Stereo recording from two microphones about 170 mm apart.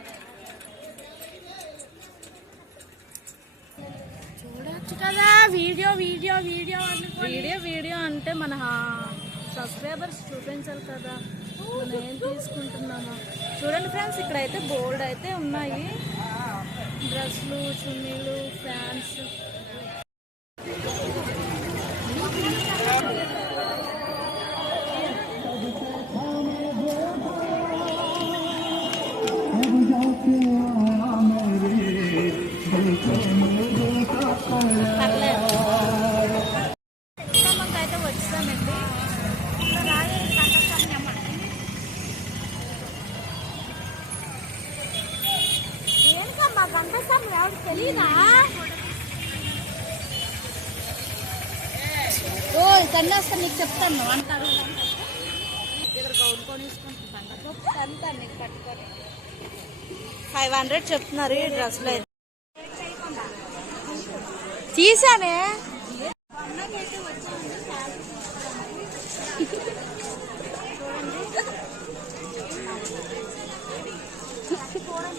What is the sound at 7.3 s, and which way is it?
Speech, centre (ahead or behind).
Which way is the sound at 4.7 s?
80° right.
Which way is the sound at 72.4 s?
Centre (ahead or behind).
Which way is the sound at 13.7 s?
5° right (ahead or behind).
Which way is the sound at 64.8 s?
Centre (ahead or behind).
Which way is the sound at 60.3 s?
Centre (ahead or behind).